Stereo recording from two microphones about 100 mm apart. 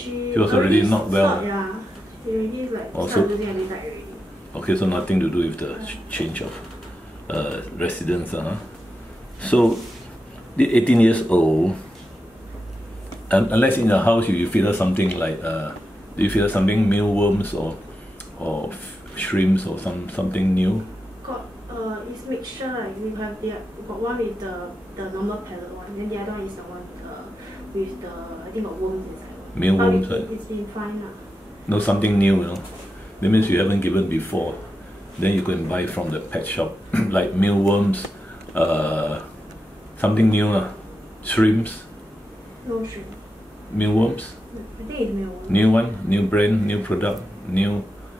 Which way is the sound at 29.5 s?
15° left (ahead or behind).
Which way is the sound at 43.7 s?
15° left (ahead or behind).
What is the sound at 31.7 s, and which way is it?
Speech, 15° left (ahead or behind).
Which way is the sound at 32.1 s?
20° left (ahead or behind).